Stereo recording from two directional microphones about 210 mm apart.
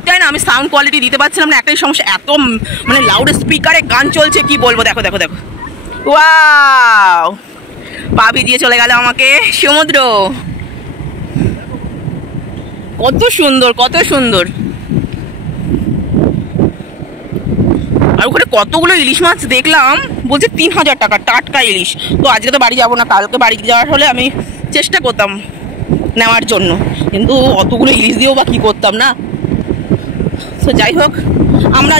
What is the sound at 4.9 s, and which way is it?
Speech, 5° right (ahead or behind).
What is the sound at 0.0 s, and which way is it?
Speech, 10° right (ahead or behind).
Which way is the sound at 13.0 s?
35° right (ahead or behind).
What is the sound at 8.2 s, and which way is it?
Speech, 15° right (ahead or behind).